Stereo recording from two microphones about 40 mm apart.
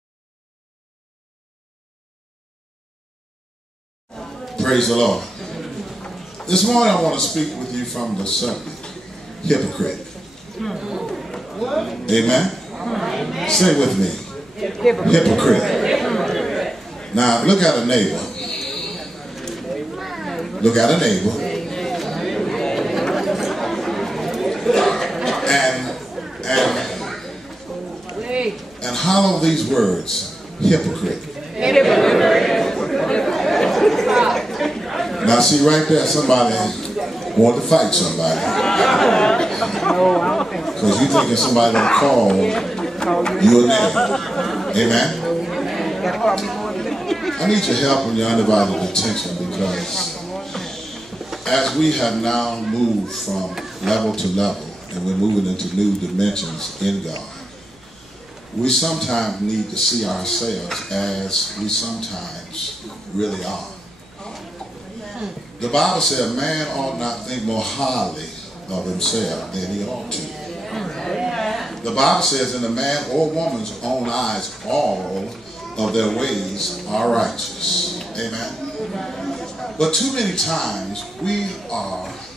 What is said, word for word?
Praise the Lord. This morning I want to speak with you from the subject, hypocrite. Amen? Amen. Say with me, hypocrite. Hypocrite. Hypocrite. Now look at a neighbor. Look at a neighbor. And, and, and hollow these words, hypocrite. Hypocrite. Now see right there, somebody wanted to fight somebody. Because you thinking somebody gonna call you a name. Amen? I need your help and your undivided attention, because as we have now moved from level to level and we're moving into new dimensions in God, we sometimes need to see ourselves as we sometimes really are. The Bible said man ought not think more highly of himself than he ought to. The Bible says in a man or woman's own eyes all of their ways are righteous. Amen. But too many times we are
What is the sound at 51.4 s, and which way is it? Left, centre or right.
Speech, centre.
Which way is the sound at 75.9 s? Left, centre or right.
Centre.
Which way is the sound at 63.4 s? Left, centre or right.
Centre.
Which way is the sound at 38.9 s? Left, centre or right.
Centre.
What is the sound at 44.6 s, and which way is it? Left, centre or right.
Chatter, centre.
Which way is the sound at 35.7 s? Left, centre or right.
Centre.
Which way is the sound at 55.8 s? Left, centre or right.
Centre.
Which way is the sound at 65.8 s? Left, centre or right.
Centre.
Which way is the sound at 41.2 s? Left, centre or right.
Centre.